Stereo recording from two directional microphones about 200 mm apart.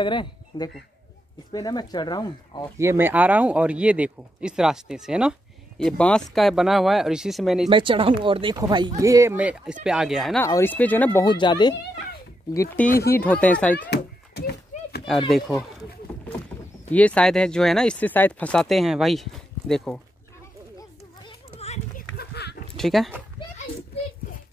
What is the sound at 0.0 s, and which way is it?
Speech, 25° left (ahead or behind).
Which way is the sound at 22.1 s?
55° left (ahead or behind).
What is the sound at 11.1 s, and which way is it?
Speech, 25° left (ahead or behind).